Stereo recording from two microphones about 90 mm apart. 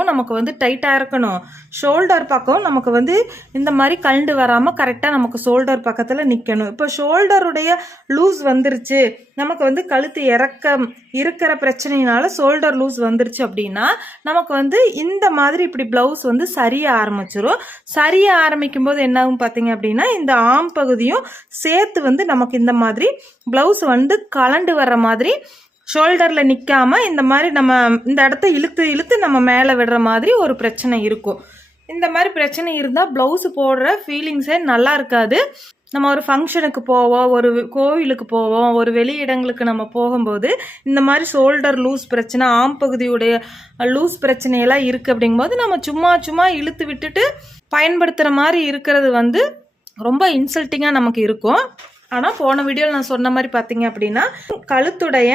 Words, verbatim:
நமக்கு வந்து டைட்டாக இருக்கணும். ஷோல்டர் பக்கம் நமக்கு வந்து இந்த மாதிரி கழண்டு வராமல் கரெக்டாக நமக்கு ஷோல்டர் பக்கத்தில் நிற்கணும். இப்போ ஷோல்டருடைய லூஸ் வந்துருச்சு, நமக்கு வந்து கழுத்து இறக்கம் இருக்கிற பிரச்சனையினால ஷோல்டர் லூஸ் வந்துருச்சு அப்படின்னா நமக்கு வந்து இந்த மாதிரி இப்படி ப்ளவுஸ் வந்து சரிய ஆரம்பிச்சிடும். சரிய ஆரம்பிக்கும் போது என்ன ஆகும் பார்த்தீங்க அப்படின்னா இந்த ஆம் பகுதியும் சேர்த்து வந்து நமக்கு இந்த மாதிரி ப்ளவுஸ் வந்து கலண்டு வர்ற மாதிரி ஷோல்டரில் நிற்காம இந்த மாதிரி நம்ம இந்த இடத்த இழுத்து இழுத்து நம்ம மேலே விடுற மாதிரி ஒரு பிரச்சனை இருக்கும். இந்த மாதிரி பிரச்சனை இருந்தால் ப்ளவுஸ் போடுற ஃபீலிங்ஸே நல்லா இருக்காது. நம்ம ஒரு ஃபங்க்ஷனுக்கு போவோம், ஒரு கோவிலுக்கு போவோம், ஒரு வெளி இடங்களுக்கு நம்ம போகும்போது இந்த மாதிரி ஷோல்டர் லூஸ் பிரச்சனை, ஆம் பகுதியுடைய லூஸ் பிரச்சனையெல்லாம் இருக்குது அப்படிங்கும்போது நம்ம சும்மா சும்மா இழுத்து விட்டுட்டு பயன்படுத்துகிற மாதிரி இருக்கிறது வந்து ரொம்ப இன்சல்ட்டிங்காக நமக்கு இருக்கும். ஆனால் போன வீடியோவில் நான் சொன்ன மாதிரி பார்த்தீங்க அப்படின்னா கழுத்துடைய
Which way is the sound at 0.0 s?
15° right (ahead or behind).